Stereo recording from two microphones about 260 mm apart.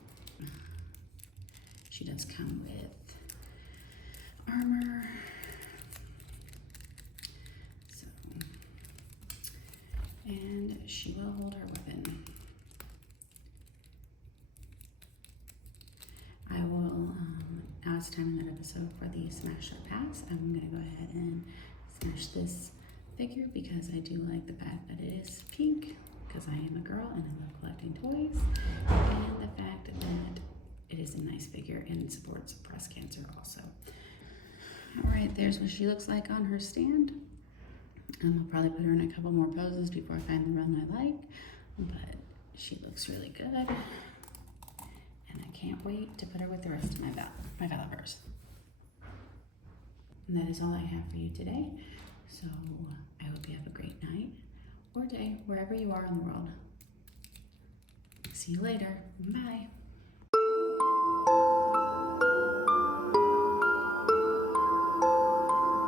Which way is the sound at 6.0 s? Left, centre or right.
Centre.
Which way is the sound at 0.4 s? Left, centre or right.
Left.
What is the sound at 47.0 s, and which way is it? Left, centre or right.
A woman's voice, left.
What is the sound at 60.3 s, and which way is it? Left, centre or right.
Music, centre.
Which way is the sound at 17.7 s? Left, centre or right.
Left.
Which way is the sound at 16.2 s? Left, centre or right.
Left.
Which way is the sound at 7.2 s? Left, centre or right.
Left.